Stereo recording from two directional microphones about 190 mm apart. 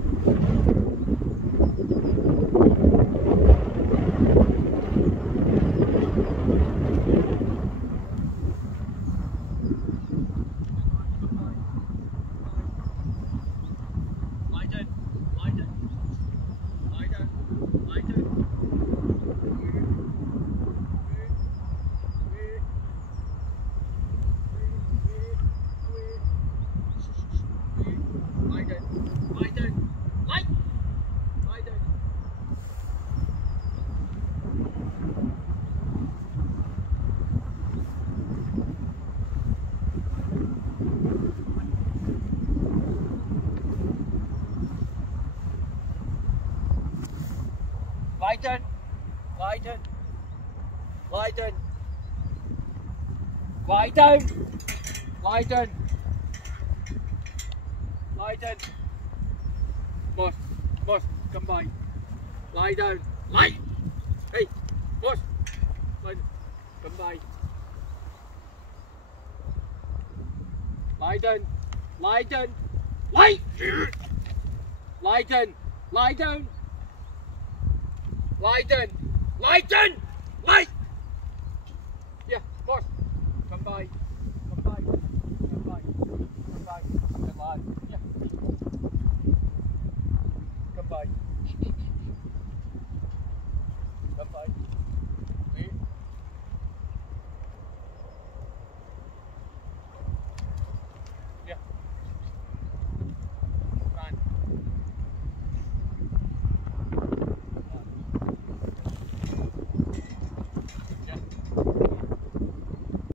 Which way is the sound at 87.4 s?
25° right (ahead or behind).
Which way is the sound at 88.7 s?
Centre (ahead or behind).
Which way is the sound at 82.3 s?
60° right (ahead or behind).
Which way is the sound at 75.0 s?
65° right (ahead or behind).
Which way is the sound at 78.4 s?
60° right (ahead or behind).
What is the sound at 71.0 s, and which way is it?
Speech, 70° right (ahead or behind).